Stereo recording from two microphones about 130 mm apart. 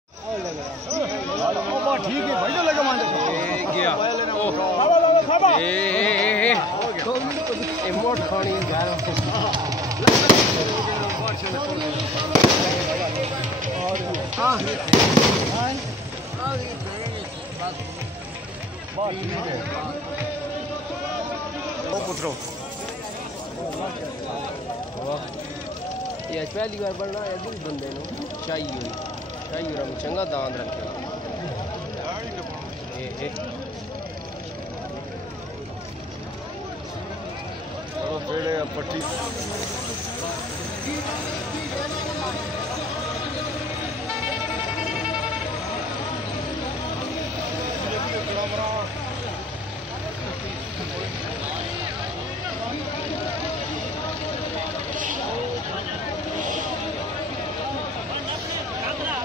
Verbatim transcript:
ठीक है भाई लगा मान गया ए इमोट खानी यार हां हां बहुत ठीक है ओ पुत्रो ये पहली बार बनना है दूसरे बंदे नो चाहिए हुई चाहिए रंग चंगा दांत रखे ए ए चलो पेड़े पट्टी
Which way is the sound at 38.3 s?
35° right (ahead or behind).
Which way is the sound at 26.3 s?
10° left (ahead or behind).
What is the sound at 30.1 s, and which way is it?
Speech, 15° left (ahead or behind).